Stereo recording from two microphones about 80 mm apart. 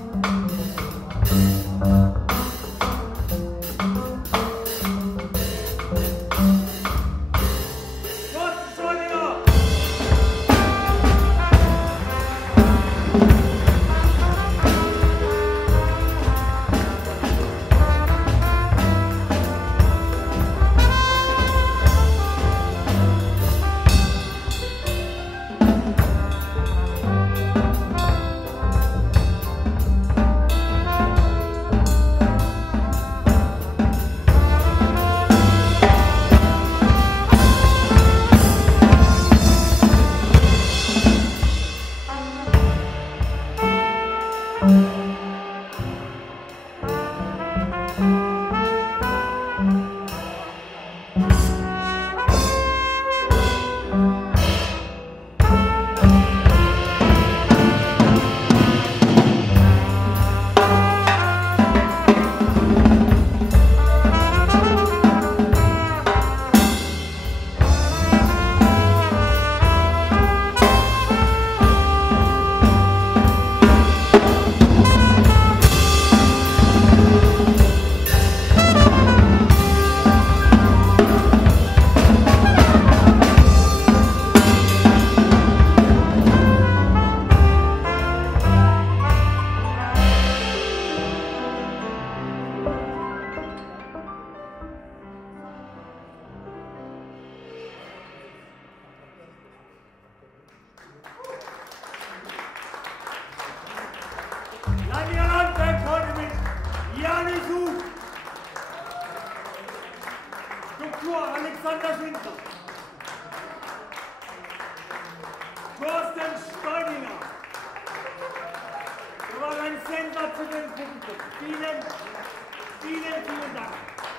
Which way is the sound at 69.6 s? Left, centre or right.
Right.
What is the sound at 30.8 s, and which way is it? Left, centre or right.
Brass instrument, right.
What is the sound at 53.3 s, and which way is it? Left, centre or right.
Music, centre.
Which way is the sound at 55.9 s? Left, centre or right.
Centre.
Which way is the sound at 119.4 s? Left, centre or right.
Centre.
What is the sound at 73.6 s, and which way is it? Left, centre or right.
Drum, centre.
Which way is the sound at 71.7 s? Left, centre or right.
Right.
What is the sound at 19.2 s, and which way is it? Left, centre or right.
Music, centre.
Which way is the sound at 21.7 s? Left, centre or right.
Centre.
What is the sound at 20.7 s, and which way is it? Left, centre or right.
Music, right.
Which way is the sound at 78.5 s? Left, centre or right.
Right.